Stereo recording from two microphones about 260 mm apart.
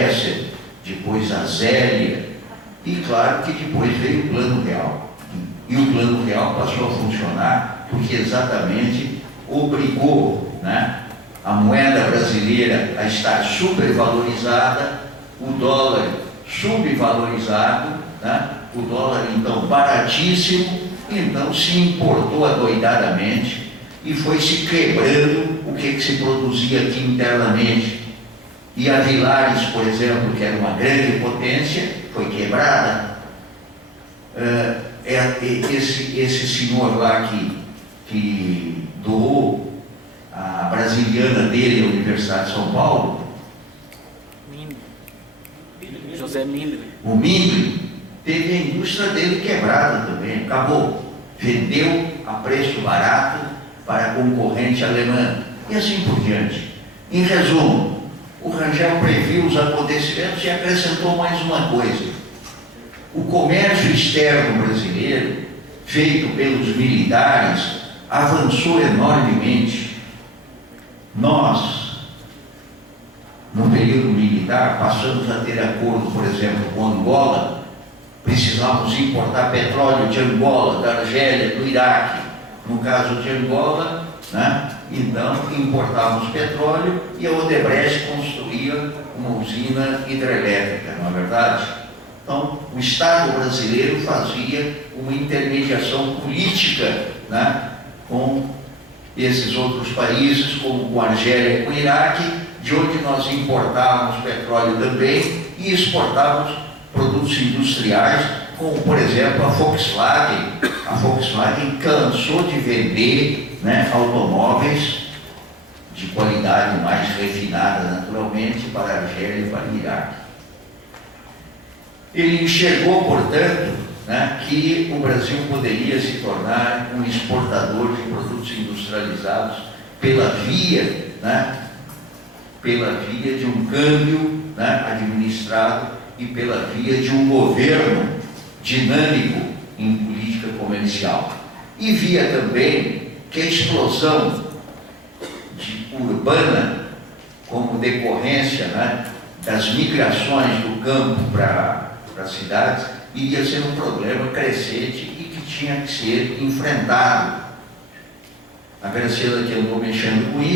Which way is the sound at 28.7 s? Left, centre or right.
Centre.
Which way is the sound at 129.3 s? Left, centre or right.
Right.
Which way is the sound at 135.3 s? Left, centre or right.
Centre.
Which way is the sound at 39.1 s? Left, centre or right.
Right.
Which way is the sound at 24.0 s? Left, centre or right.
Centre.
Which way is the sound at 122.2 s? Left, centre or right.
Centre.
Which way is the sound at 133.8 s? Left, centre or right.
Right.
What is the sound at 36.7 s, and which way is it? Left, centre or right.
Speech, right.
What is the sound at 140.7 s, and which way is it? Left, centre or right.
Speech, centre.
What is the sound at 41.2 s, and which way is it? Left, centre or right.
Speech, right.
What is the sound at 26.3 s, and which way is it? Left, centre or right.
Speech, right.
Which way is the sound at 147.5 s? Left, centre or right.
Right.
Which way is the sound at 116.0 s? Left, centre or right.
Centre.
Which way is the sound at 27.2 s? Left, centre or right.
Centre.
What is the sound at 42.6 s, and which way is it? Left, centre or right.
Speech, right.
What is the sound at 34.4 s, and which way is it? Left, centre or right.
A man's voice, centre.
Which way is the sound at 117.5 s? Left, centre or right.
Centre.